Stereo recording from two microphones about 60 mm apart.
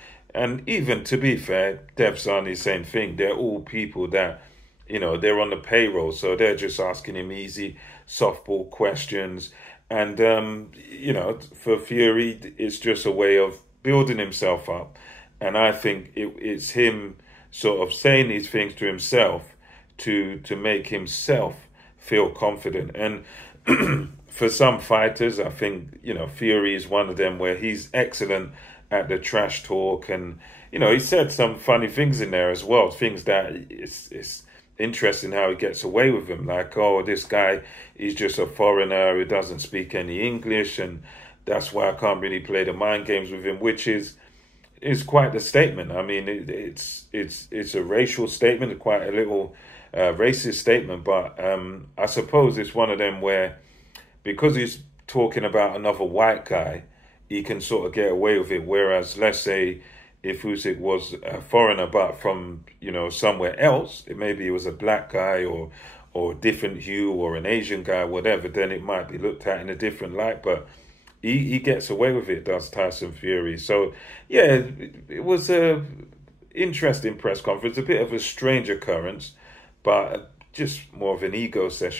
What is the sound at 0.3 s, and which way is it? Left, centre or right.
Speech, left.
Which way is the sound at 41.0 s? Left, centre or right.
Left.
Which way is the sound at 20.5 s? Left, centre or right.
Left.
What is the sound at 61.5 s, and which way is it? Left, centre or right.
Speech, left.